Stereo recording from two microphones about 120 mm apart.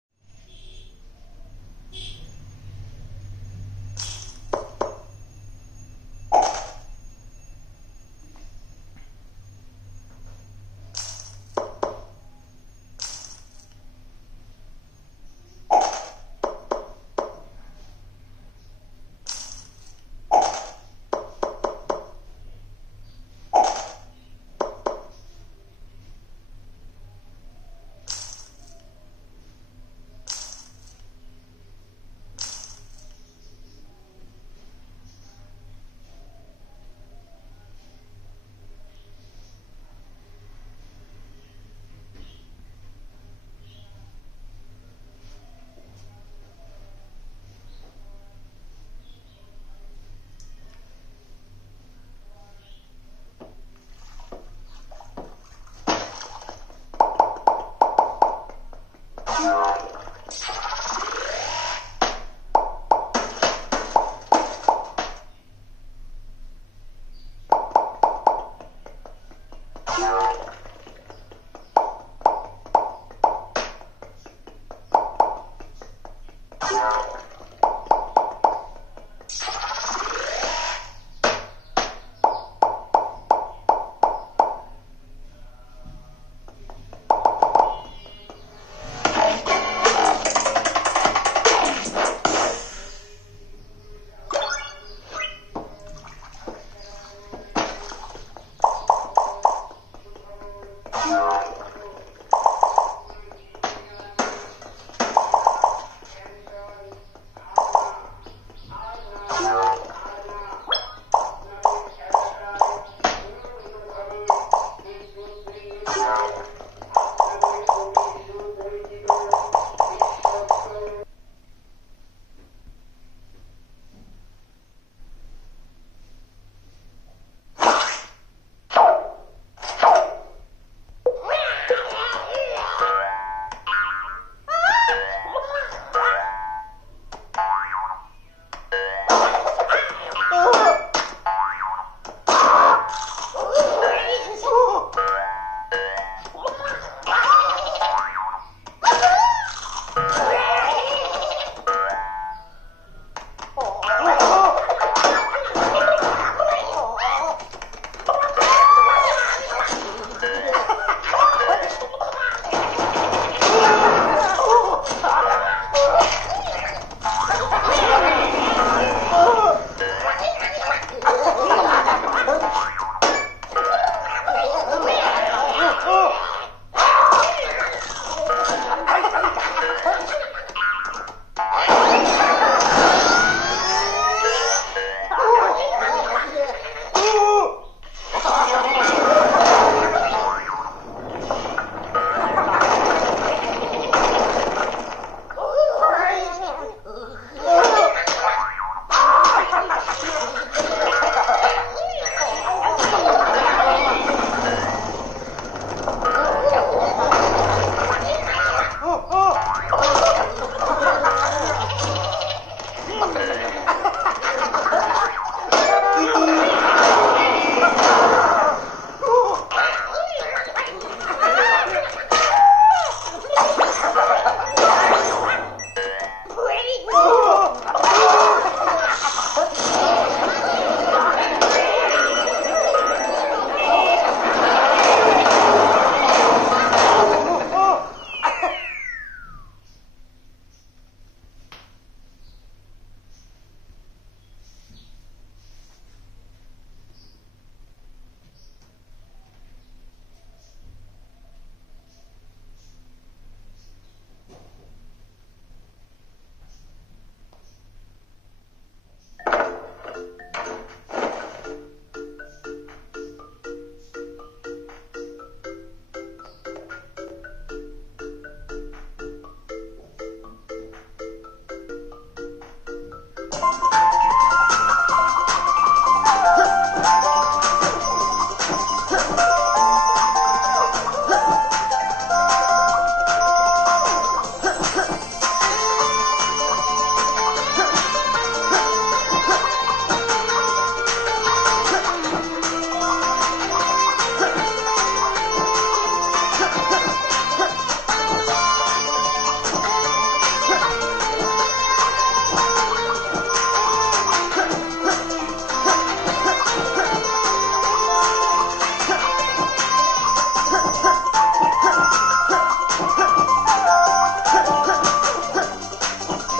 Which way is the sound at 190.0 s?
15° right (ahead or behind).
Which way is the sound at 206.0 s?
15° right (ahead or behind).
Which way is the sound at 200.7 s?
15° right (ahead or behind).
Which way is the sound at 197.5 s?
15° right (ahead or behind).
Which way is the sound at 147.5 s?
35° left (ahead or behind).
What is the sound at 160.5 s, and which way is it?
Snicker, 15° right (ahead or behind).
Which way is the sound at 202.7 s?
35° left (ahead or behind).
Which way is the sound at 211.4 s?
15° right (ahead or behind).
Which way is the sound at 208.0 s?
35° left (ahead or behind).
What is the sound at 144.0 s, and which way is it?
Music, 35° left (ahead or behind).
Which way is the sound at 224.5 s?
20° right (ahead or behind).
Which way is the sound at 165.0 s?
20° right (ahead or behind).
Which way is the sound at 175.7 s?
20° right (ahead or behind).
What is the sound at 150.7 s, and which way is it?
Music, 20° right (ahead or behind).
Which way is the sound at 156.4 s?
20° right (ahead or behind).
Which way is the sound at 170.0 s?
15° right (ahead or behind).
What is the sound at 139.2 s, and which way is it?
Music, 20° right (ahead or behind).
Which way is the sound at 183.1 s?
20° right (ahead or behind).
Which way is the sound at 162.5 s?
20° right (ahead or behind).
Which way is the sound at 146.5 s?
20° right (ahead or behind).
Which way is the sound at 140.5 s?
20° right (ahead or behind).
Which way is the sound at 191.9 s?
15° right (ahead or behind).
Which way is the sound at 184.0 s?
20° right (ahead or behind).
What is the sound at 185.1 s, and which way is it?
Dog, 15° right (ahead or behind).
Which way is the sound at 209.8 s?
20° right (ahead or behind).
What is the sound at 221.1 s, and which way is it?
Chicken, 20° right (ahead or behind).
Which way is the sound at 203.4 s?
15° right (ahead or behind).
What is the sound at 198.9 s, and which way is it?
Music, 15° right (ahead or behind).